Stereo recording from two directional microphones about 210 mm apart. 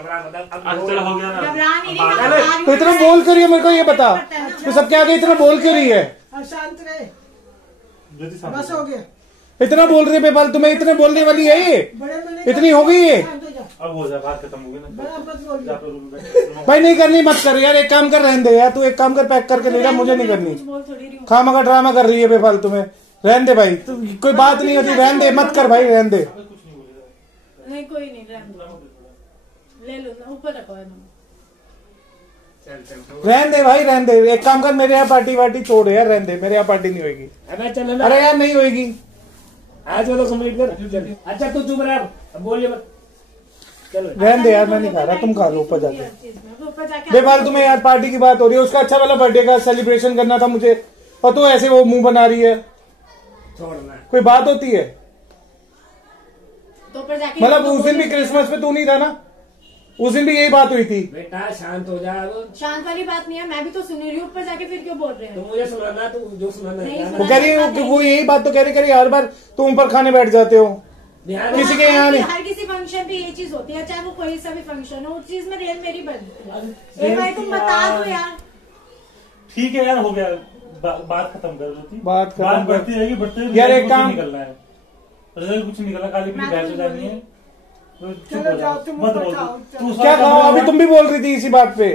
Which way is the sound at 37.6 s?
20° left (ahead or behind).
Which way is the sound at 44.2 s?
25° left (ahead or behind).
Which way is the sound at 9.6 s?
30° left (ahead or behind).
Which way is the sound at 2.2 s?
10° left (ahead or behind).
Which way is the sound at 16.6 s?
25° left (ahead or behind).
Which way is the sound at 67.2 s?
30° left (ahead or behind).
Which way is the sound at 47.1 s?
30° left (ahead or behind).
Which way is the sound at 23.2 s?
20° left (ahead or behind).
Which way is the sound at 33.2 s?
25° left (ahead or behind).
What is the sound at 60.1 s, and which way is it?
Speech, 35° left (ahead or behind).